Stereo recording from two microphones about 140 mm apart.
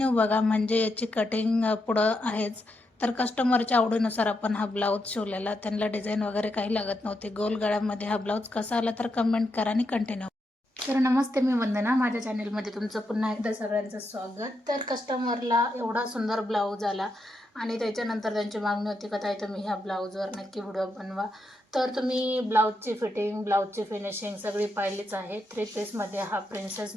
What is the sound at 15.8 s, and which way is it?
A woman's voice, 10° right (ahead or behind).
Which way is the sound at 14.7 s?
35° right (ahead or behind).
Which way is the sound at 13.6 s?
15° right (ahead or behind).